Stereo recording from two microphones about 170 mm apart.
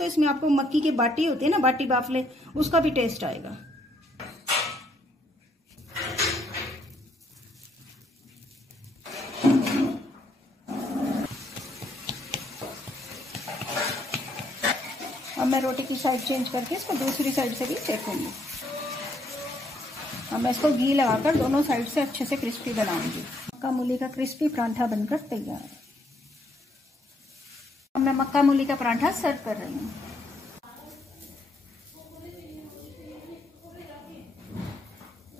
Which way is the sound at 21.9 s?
Centre (ahead or behind).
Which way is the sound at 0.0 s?
45° right (ahead or behind).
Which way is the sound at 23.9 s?
15° right (ahead or behind).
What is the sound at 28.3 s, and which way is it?
A woman's voice, centre (ahead or behind).